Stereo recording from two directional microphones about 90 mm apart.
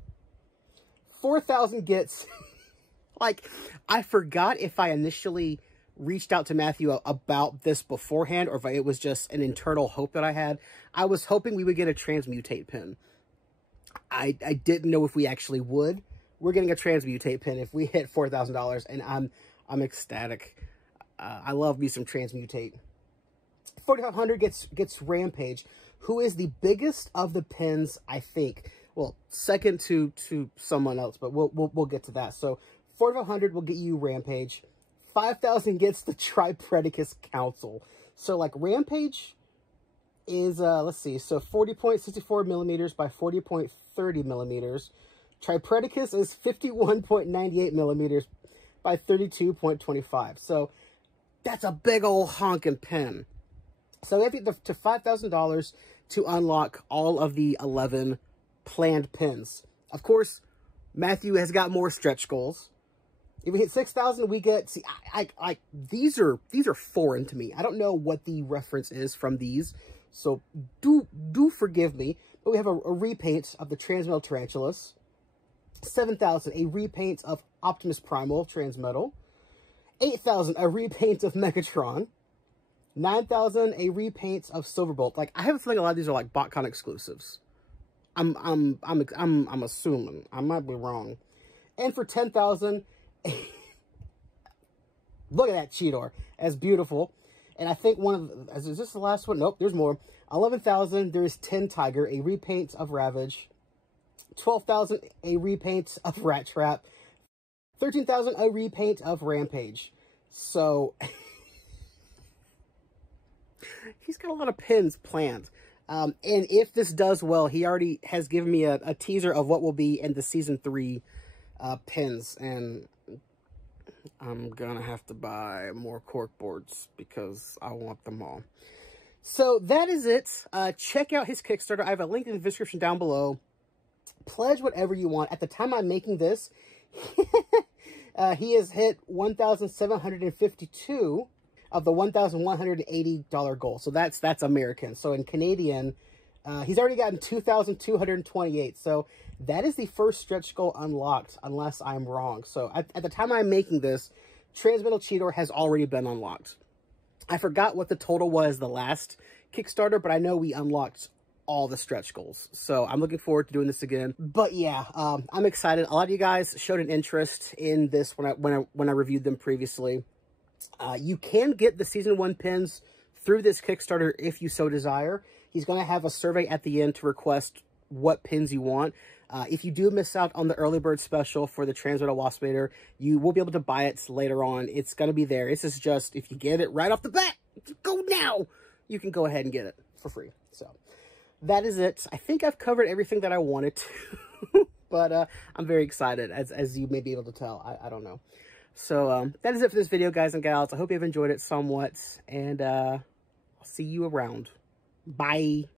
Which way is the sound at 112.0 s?
70° right (ahead or behind).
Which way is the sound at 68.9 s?
25° left (ahead or behind).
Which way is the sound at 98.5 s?
45° left (ahead or behind).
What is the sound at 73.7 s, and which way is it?
Speech, 50° left (ahead or behind).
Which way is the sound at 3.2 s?
30° left (ahead or behind).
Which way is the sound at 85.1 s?
45° left (ahead or behind).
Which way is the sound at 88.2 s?
35° left (ahead or behind).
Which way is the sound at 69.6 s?
45° left (ahead or behind).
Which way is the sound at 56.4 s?
25° left (ahead or behind).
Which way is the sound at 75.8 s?
50° left (ahead or behind).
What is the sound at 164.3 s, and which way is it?
Speech, 30° left (ahead or behind).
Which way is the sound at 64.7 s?
45° left (ahead or behind).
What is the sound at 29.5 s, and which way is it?
Speech, 40° left (ahead or behind).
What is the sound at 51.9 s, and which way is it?
Speech, 35° left (ahead or behind).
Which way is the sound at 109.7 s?
50° left (ahead or behind).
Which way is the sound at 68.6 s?
50° left (ahead or behind).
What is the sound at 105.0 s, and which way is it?
Speech, 55° left (ahead or behind).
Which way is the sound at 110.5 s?
55° left (ahead or behind).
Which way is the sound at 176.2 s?
25° left (ahead or behind).